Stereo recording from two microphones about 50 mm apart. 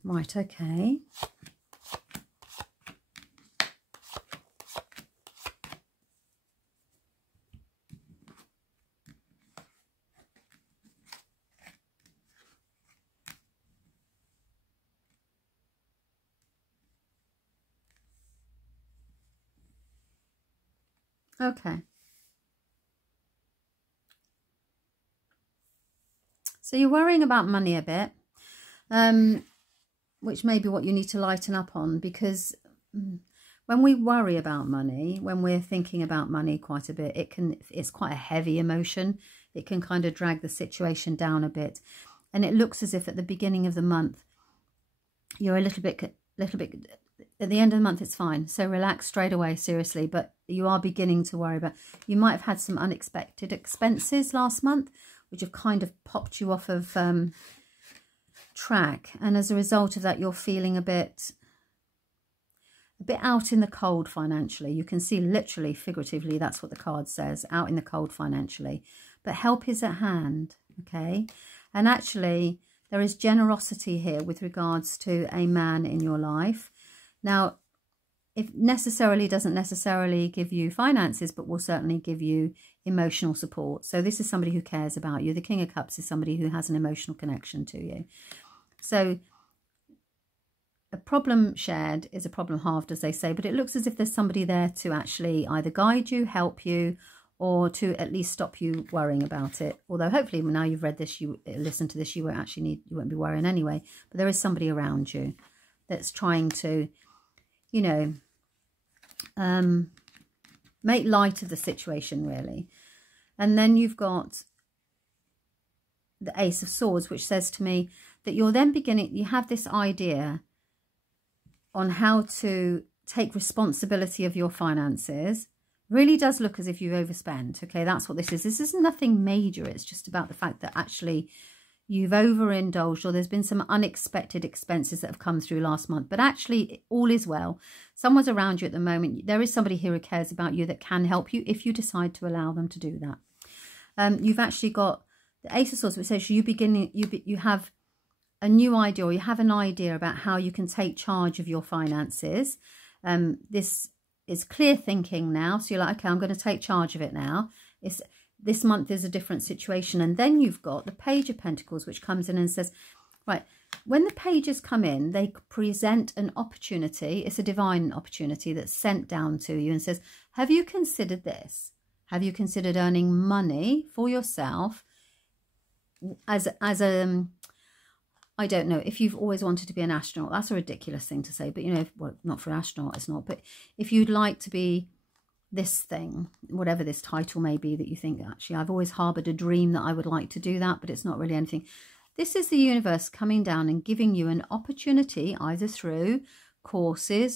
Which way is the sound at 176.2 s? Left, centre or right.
Centre.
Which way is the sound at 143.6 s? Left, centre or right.
Right.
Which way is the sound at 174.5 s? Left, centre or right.
Centre.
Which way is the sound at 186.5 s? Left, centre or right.
Left.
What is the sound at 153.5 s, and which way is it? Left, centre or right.
A woman's voice, right.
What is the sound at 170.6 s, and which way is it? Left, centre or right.
A woman's voice, right.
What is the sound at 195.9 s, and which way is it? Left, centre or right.
Speech, centre.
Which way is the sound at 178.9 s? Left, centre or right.
Left.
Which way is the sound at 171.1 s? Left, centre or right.
Right.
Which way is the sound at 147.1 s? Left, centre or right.
Right.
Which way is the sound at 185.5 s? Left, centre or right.
Centre.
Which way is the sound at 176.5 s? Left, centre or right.
Centre.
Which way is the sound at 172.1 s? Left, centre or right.
Centre.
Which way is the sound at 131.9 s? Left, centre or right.
Right.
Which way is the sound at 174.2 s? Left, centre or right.
Centre.